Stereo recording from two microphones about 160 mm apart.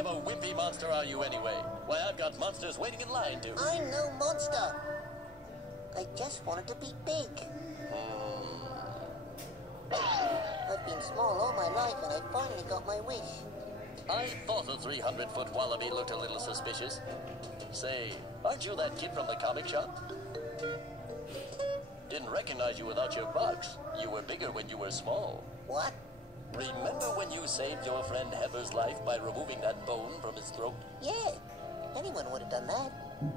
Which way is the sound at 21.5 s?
30° right (ahead or behind).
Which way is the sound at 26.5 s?
30° right (ahead or behind).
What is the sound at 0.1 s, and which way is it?
A man's voice, 30° right (ahead or behind).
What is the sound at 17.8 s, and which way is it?
Speech, 30° right (ahead or behind).